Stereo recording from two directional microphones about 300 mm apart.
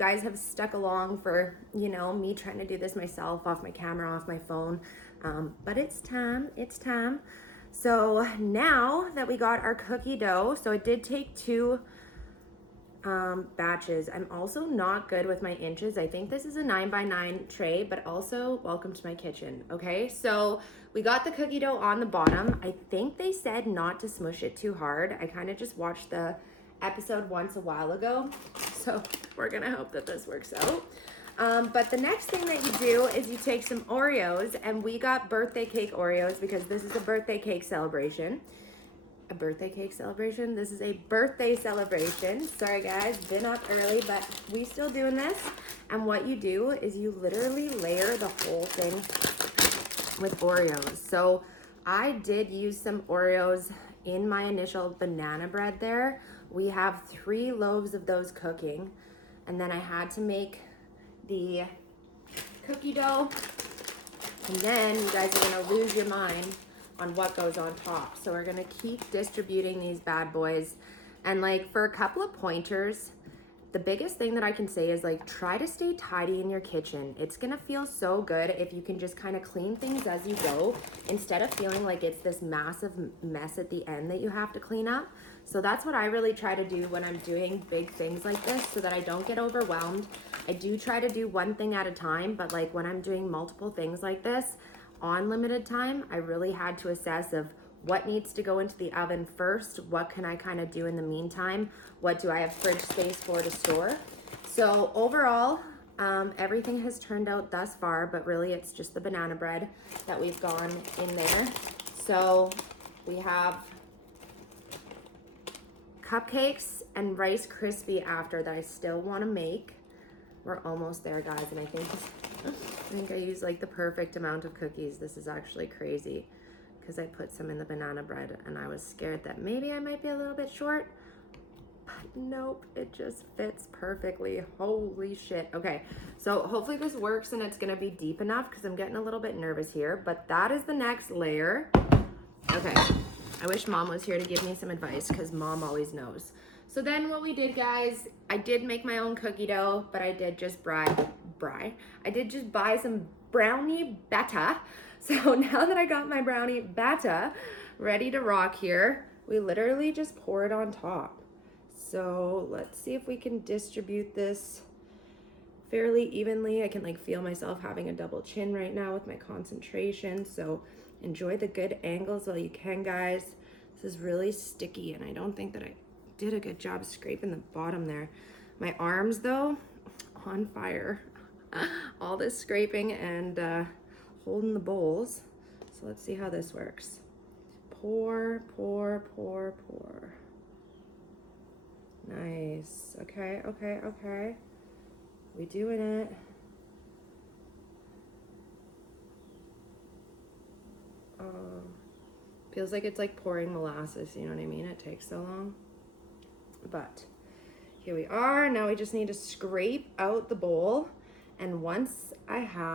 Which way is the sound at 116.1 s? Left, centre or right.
Centre.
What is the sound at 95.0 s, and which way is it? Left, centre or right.
A woman's voice, centre.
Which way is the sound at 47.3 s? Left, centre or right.
Centre.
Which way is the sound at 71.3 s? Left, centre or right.
Centre.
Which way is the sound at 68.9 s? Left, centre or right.
Centre.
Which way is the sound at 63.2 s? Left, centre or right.
Centre.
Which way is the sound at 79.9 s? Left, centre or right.
Left.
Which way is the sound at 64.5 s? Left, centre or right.
Centre.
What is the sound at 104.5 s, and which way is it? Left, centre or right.
A woman's voice, centre.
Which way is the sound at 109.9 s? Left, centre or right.
Centre.